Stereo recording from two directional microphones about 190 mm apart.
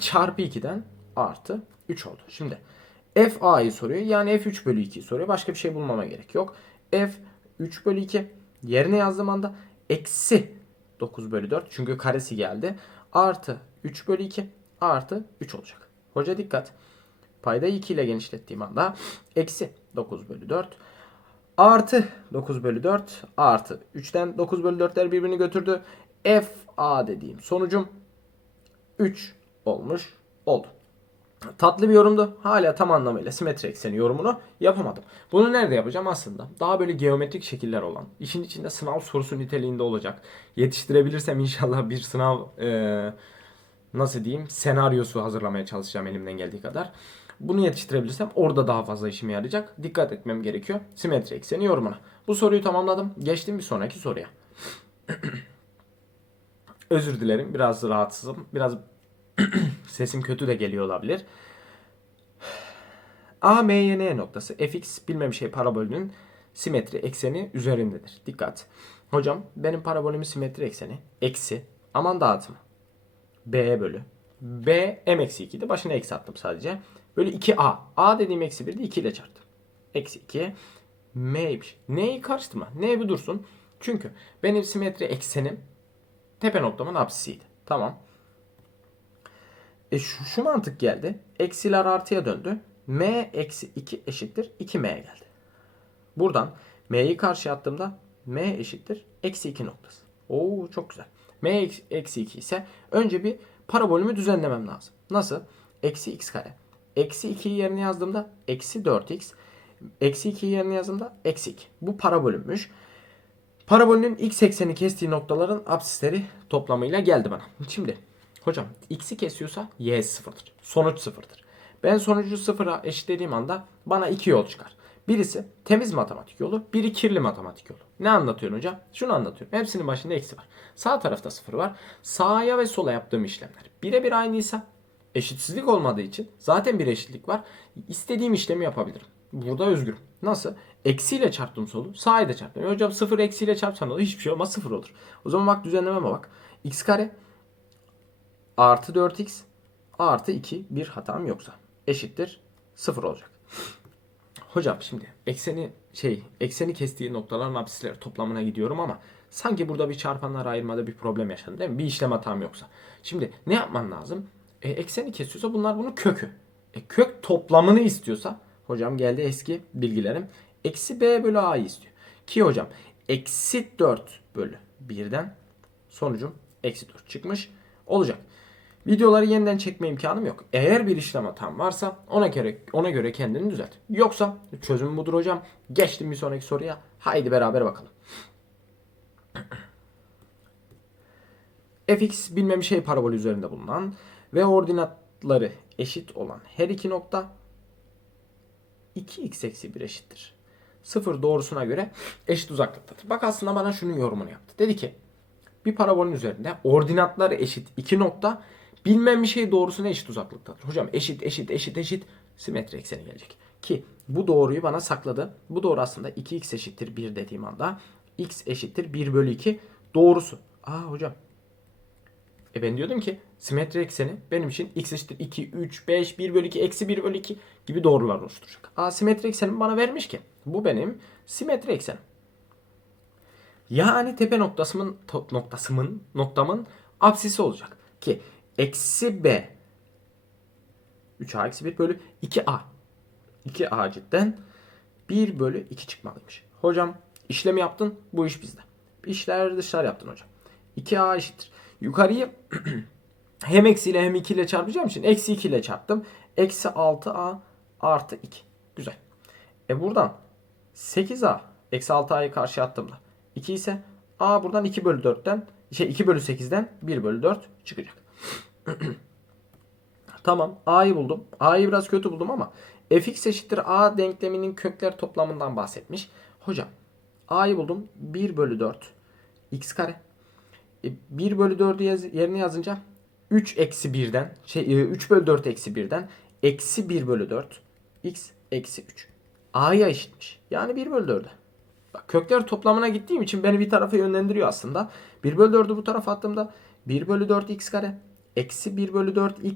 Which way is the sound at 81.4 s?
5° right (ahead or behind).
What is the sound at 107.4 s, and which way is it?
Speech, 5° right (ahead or behind).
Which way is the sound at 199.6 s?
5° right (ahead or behind).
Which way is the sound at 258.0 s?
45° left (ahead or behind).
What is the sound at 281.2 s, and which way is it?
Speech, 10° right (ahead or behind).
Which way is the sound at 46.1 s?
5° right (ahead or behind).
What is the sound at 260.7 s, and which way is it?
Speech, 40° left (ahead or behind).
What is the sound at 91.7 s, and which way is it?
Speech, 10° right (ahead or behind).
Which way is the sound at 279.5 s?
40° left (ahead or behind).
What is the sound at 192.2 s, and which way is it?
Speech, 5° right (ahead or behind).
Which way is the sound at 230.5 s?
5° right (ahead or behind).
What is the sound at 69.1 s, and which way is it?
Speech, 5° right (ahead or behind).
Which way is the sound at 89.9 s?
5° right (ahead or behind).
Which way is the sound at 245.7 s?
40° left (ahead or behind).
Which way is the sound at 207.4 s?
5° right (ahead or behind).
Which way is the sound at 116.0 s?
10° right (ahead or behind).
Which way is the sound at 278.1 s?
10° right (ahead or behind).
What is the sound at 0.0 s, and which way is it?
Speech, 5° right (ahead or behind).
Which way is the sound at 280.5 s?
40° left (ahead or behind).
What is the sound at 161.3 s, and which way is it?
Speech, 5° right (ahead or behind).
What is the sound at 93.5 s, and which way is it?
Speech, 40° left (ahead or behind).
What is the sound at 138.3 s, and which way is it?
Speech, 5° right (ahead or behind).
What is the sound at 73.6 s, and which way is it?
Speech, 5° right (ahead or behind).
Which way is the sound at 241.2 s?
10° right (ahead or behind).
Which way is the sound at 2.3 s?
5° right (ahead or behind).